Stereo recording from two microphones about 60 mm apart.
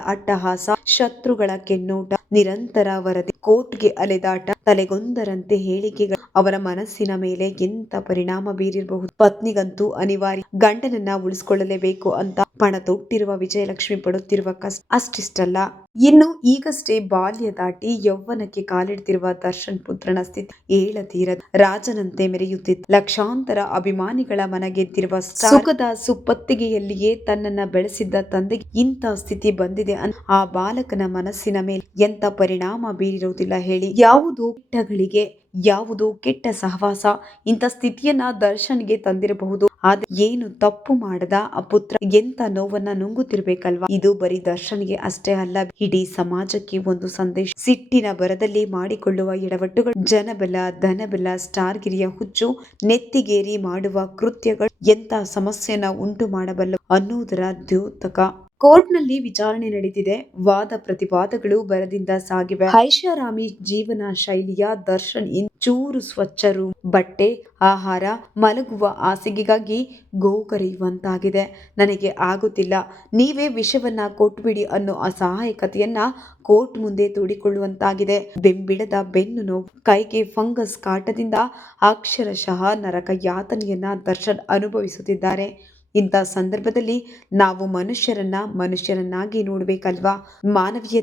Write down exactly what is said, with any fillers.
ಅಟ್ಟಹಾಸ, ಶತ್ರುಗಳ ಕೆನ್ನೋಟ, ನಿರಂತರ ವರದಿ, ಕೋರ್ಟ್ಗೆ ಅಲೆದಾಟ, ತಲೆಗೊಂದರಂತೆ ಹೇಳಿಕೆಗಳು ಅವರ ಮನಸ್ಸಿನ ಮೇಲೆ ಎಂತ ಪರಿಣಾಮ ಬೀರಿರಬಹುದು. ಪತ್ನಿಗಂತೂ ಅನಿವಾರ್ಯ, ಗಂಡನನ್ನ ಉಳಿಸ್ಕೊಳ್ಳಲೇಬೇಕು ಅಂತ ಪಣ ತೊಟ್ಟಿರುವ ವಿಜಯಲಕ್ಷ್ಮಿ ಪಡುತ್ತಿರುವ ಕಷ್ಟ ಅಷ್ಟಿಷ್ಟಲ್ಲ. ಇನ್ನು ಈಗಷ್ಟೇ ಬಾಲ್ಯ ದಾಟಿ ಯೌವನಕ್ಕೆ ಕಾಲಿಡ್ತಿರುವ ದರ್ಶನ್ ಪುತ್ರನ ಸ್ಥಿತಿ ಏಳತೀರದ. ರಾಜನಂತೆ ಮೆರೆಯುತ್ತಿದ್ದ, ಲಕ್ಷಾಂತರ ಅಭಿಮಾನಿಗಳ ಮನಗೆದ್ದಿರುವ ಸುಖದ ಸುಪ್ಪತ್ತಿಗೆಯಲ್ಲಿಯೇ ತನ್ನನ್ನ ಬೆಳೆಸಿದ್ದ ತಂದೆಗೆ ಇಂಥ ಸ್ಥಿತಿ ಬಂದಿದೆ ಅಂತ ಆ ಬಾಲಕನ ಮನಸ್ಸಿನ ಮೇಲೆ ಎಂತ ಪರಿಣಾಮ ಬೀರಿರುವುದಿಲ್ಲ ಹೇಳಿ. ಯಾವುದು ಕೆಟ್ಟಗಳಿಗೆ, ಯಾವುದು ಕೆಟ್ಟ ಸಹವಾಸ ಇಂಥ ಸ್ಥಿತಿಯನ್ನ ದರ್ಶನ್ಗೆ ತಂದಿರಬಹುದು. ಆದ್ರೆ ಏನು ತಪ್ಪು ಮಾಡದ ಆ ಪುತ್ರ ಎಂತ ನೋವನ್ನ ನುಂಗುತ್ತಿರ್ಬೇಕಲ್ವಾ. ಇದು ಬರೀ ದರ್ಶನ್ಗೆ ಅಷ್ಟೇ ಅಲ್ಲ, ಇಡೀ ಸಮಾಜಕ್ಕೆ ಒಂದು ಸಂದೇಶ. ಸಿಟ್ಟಿನ ಬರದಲ್ಲಿ ಮಾಡಿಕೊಳ್ಳುವ ಎಡವಟ್ಟುಗಳು, ಜನಬಲ, ಧನಬಲ, ಸ್ಟಾರ್ಗಿರಿಯ ಹುಚ್ಚು, ನೆತ್ತಿಗೇರಿ ಮಾಡುವ ಕೃತ್ಯಗಳು ಎಂತ ಸಮಸ್ಯೆನ ಉಂಟು ಮಾಡಬಲ್ಲ ಅನ್ನುವುದರ ದ್ಯೋತಕ. ಕೋರ್ಟ್ನಲ್ಲಿ ವಿಚಾರಣೆ ನಡೆದಿದೆ. ವಾದ ಪ್ರತಿವಾದಗಳು ಬರದಿಂದ ಸಾಗಿವೆ. ಐಷಾರಾಮಿ ಜೀವನ ಶೈಲಿಯ ದರ್ಶನ್ ಚೂರು ಸ್ವಚ್ಛ ರೂಮ್, ಬಟ್ಟೆ, ಆಹಾರ, ಮಲಗುವ ಹಾಸಿಗೆಗಾಗಿ ಗೋಕರೆಯುವಂತಾಗಿದೆ. ನನಗೆ ಆಗುತ್ತಿಲ್ಲ, ನೀವೇ ವಿಷವನ್ನ ಕೊಟ್ಬಿಡಿ ಅನ್ನೋ ಅಸಹಾಯಕತೆಯನ್ನ ಕೋರ್ಟ್ ಮುಂದೆ ತೋಡಿಕೊಳ್ಳುವಂತಾಗಿದೆ. ಬೆಂಬಿಡದ ಬೆನ್ನು ನೋವು, ಕೈಗೆ ಫಂಗಸ್ ಕಾಟದಿಂದ ಅಕ್ಷರಶಃ ನರಕ ಯಾತನೆಯನ್ನ ದರ್ಶನ್ ಅನುಭವಿಸುತ್ತಿದ್ದಾರೆ. ಇಂಥ ಸಂದರ್ಭದಲ್ಲಿ ನಾವು ಮನುಷ್ಯರನ್ನ ಮನುಷ್ಯರನ್ನಾಗಿ ನೋಡ್ಬೇಕಲ್ವಾ. ಮಾನವೀಯ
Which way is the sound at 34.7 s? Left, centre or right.
Left.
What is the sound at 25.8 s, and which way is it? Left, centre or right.
A woman's voice, left.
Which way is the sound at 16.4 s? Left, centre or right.
Left.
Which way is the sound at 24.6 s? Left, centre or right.
Left.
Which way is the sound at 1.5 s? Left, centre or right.
Left.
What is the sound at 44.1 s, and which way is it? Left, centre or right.
A woman's voice, left.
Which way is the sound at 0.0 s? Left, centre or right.
Left.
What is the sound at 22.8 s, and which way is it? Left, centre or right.
A woman's voice, left.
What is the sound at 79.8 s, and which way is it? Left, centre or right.
A woman's voice, left.